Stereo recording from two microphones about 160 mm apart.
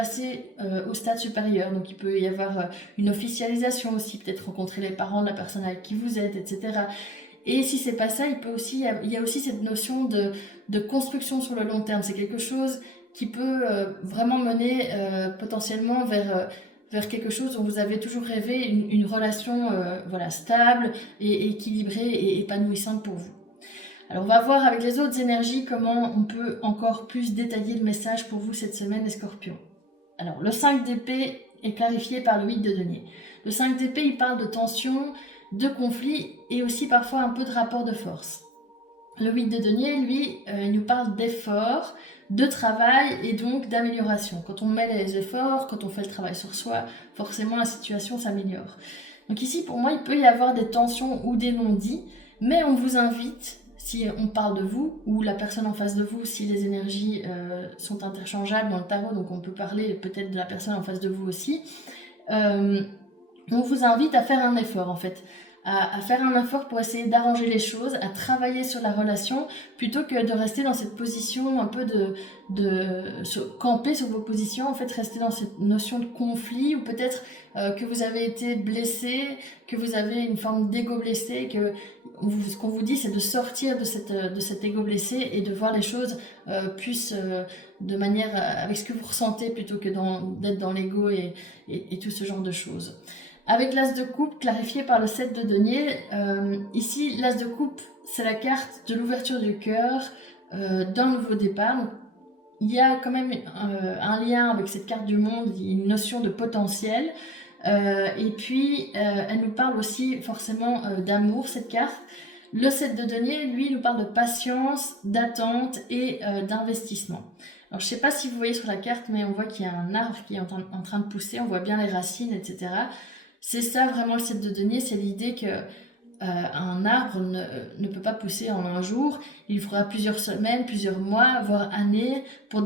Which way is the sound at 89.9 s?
45° left (ahead or behind).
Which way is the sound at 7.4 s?
50° left (ahead or behind).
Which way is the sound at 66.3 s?
45° left (ahead or behind).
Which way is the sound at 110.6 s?
50° left (ahead or behind).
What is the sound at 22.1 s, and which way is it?
A woman's voice, 50° left (ahead or behind).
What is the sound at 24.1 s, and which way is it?
Speech, 50° left (ahead or behind).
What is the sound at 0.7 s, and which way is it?
A woman's voice, 45° left (ahead or behind).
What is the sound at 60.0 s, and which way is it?
A woman's voice, 45° left (ahead or behind).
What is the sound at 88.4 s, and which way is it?
Speech, 50° left (ahead or behind).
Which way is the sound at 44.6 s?
50° left (ahead or behind).